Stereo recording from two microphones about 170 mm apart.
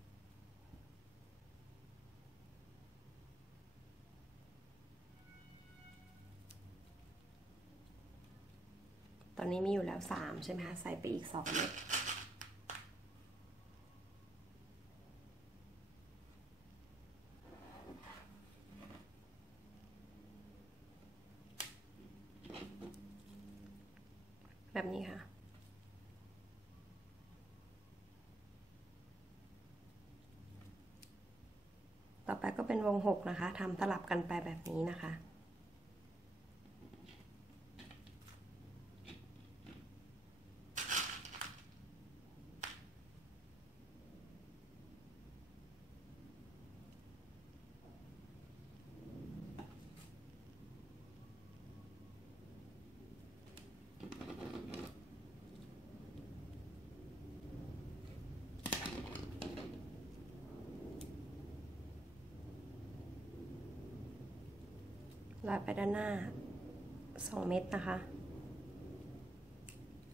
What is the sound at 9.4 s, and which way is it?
A woman's voice, 5° left (ahead or behind).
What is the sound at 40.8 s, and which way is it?
Crushing, 45° right (ahead or behind).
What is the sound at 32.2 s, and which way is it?
A woman's voice, 5° right (ahead or behind).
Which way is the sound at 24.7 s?
Centre (ahead or behind).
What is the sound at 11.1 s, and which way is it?
Speech, 30° right (ahead or behind).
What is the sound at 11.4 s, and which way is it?
Shuffling cards, 45° right (ahead or behind).